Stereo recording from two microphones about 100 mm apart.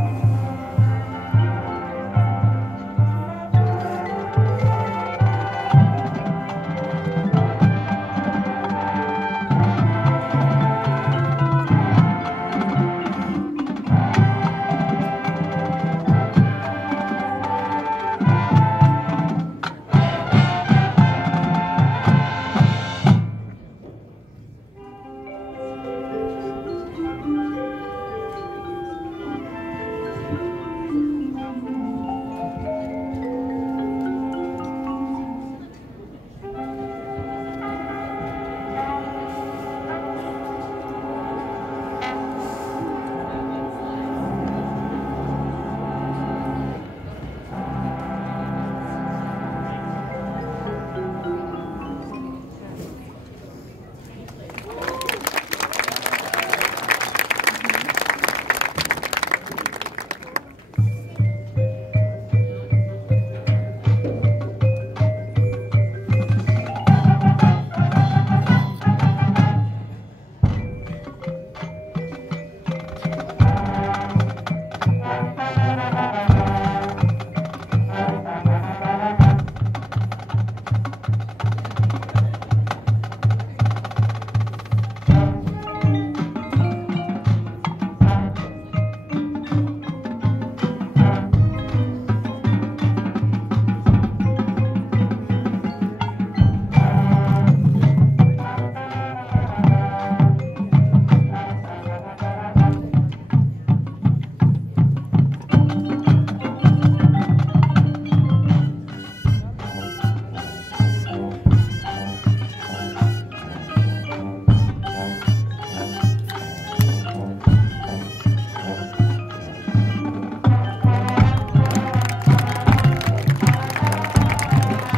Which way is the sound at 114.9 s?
30° left (ahead or behind).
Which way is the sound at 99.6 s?
5° right (ahead or behind).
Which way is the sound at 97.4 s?
5° right (ahead or behind).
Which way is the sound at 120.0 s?
10° left (ahead or behind).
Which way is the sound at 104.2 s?
10° right (ahead or behind).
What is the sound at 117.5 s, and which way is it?
Music, 30° left (ahead or behind).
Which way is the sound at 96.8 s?
15° left (ahead or behind).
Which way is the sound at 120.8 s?
Centre (ahead or behind).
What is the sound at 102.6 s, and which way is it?
Music, 10° right (ahead or behind).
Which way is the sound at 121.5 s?
10° left (ahead or behind).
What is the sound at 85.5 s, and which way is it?
Music, 5° right (ahead or behind).